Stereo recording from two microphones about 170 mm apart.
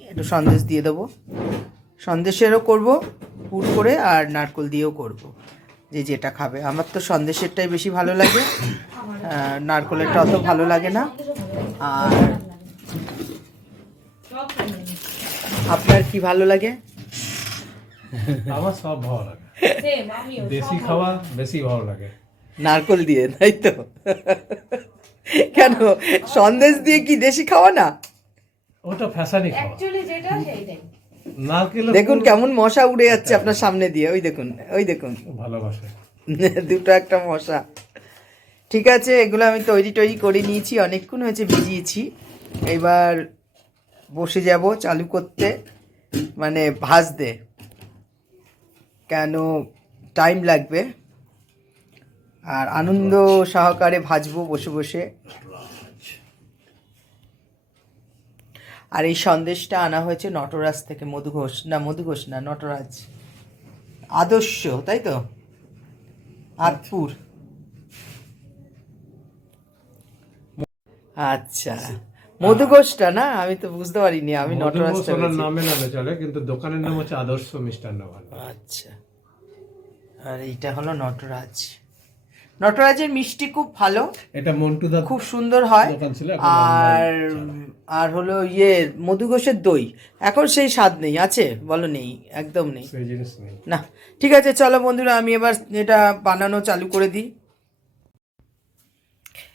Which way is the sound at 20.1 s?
Centre (ahead or behind).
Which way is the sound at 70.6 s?
Centre (ahead or behind).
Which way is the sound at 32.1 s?
Centre (ahead or behind).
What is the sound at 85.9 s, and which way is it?
Speech, 65° left (ahead or behind).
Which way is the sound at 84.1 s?
65° left (ahead or behind).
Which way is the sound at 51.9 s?
Centre (ahead or behind).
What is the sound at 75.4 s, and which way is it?
Speech, 15° left (ahead or behind).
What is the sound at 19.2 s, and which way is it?
Speech, centre (ahead or behind).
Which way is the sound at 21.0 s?
15° left (ahead or behind).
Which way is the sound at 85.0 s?
Centre (ahead or behind).